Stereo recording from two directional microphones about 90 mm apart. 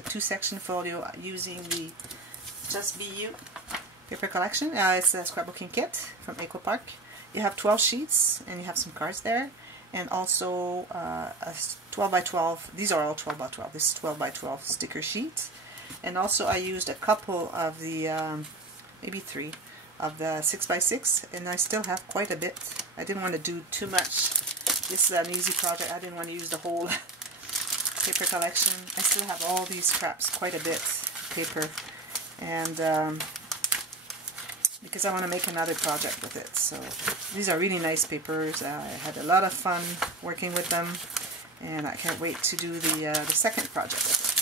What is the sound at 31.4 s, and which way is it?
Speech, 40° right (ahead or behind).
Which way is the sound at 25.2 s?
5° right (ahead or behind).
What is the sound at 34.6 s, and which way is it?
Speech, 30° right (ahead or behind).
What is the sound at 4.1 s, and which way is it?
Speech, 30° right (ahead or behind).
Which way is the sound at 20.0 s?
30° right (ahead or behind).